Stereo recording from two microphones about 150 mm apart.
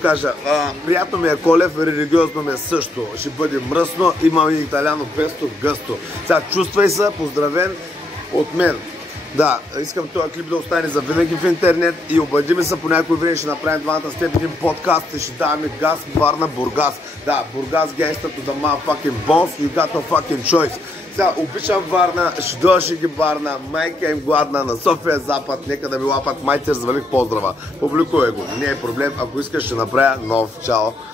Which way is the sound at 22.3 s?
15° right (ahead or behind).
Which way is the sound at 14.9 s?
15° right (ahead or behind).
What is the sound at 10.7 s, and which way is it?
A man's voice, 5° right (ahead or behind).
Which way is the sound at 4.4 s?
10° right (ahead or behind).